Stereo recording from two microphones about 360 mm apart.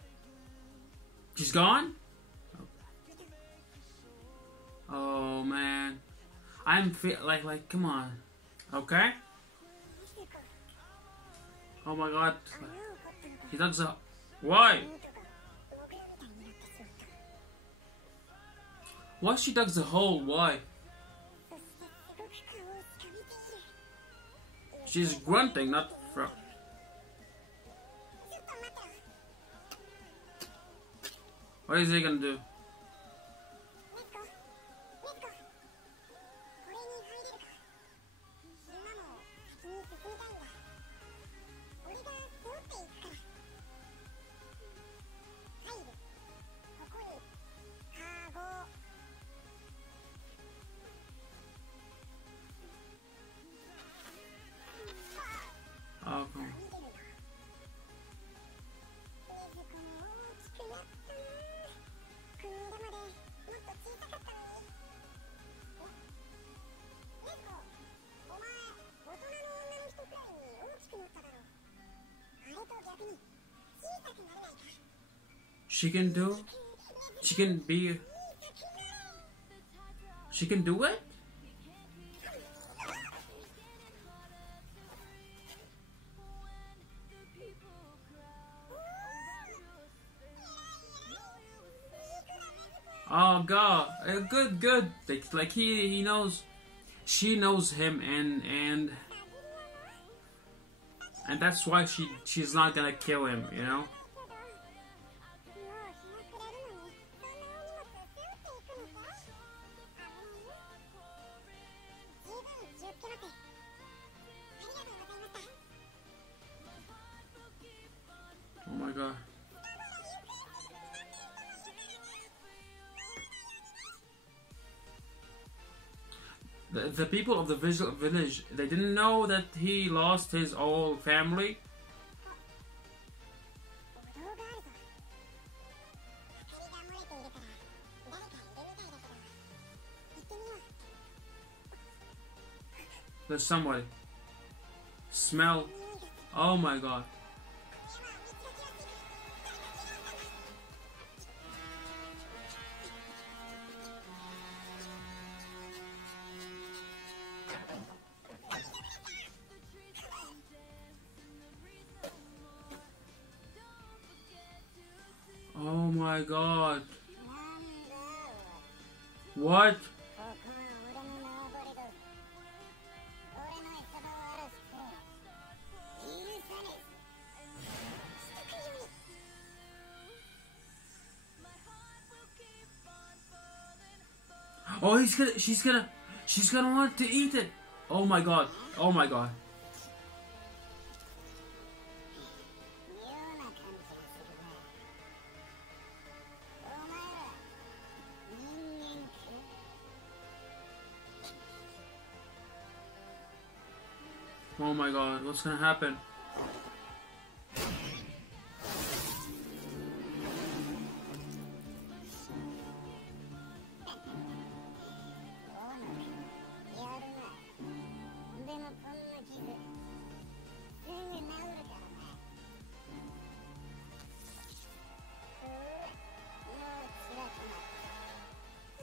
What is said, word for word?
She's gone? Oh man. I'm feel like like come on. Okay? Oh my god. He does a why? Why she dug the hole? Why? She's grunting, not from. What is he gonna do? She can do? She can be... She can do it? Oh god, uh, good, good. Like, like he, he knows, she knows him, and and and that's why she she's not gonna kill him, you know. Oh my god. The, the people of the village, they didn't know that he lost his whole family. There's somebody. Smell. Oh my god. Oh my god. What? Oh, he's gonna, she's gonna, she's gonna want to eat it. Oh my god. Oh my god. Oh my god, what's gonna happen?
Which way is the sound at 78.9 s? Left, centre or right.
Centre.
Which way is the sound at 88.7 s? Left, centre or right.
Centre.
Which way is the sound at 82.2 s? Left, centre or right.
Left.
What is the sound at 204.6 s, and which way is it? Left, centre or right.
Speech, centre.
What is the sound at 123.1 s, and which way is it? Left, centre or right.
Music, centre.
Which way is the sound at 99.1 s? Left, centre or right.
Centre.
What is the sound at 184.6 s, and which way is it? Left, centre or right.
A man's voice, centre.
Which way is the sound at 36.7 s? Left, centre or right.
Centre.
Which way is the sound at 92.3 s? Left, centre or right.
Centre.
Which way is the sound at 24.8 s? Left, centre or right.
Centre.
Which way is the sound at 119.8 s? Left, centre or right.
Centre.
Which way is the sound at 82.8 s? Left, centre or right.
Centre.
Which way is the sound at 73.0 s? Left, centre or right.
Left.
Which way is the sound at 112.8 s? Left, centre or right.
Centre.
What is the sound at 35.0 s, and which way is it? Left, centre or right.
Music, centre.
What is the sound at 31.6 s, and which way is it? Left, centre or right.
A man's voice, centre.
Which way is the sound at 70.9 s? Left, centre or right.
Centre.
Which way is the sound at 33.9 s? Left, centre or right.
Left.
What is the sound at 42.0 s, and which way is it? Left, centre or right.
Music, centre.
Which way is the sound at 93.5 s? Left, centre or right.
Centre.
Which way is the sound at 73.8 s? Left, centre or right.
Centre.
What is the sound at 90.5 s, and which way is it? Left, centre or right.
Music, left.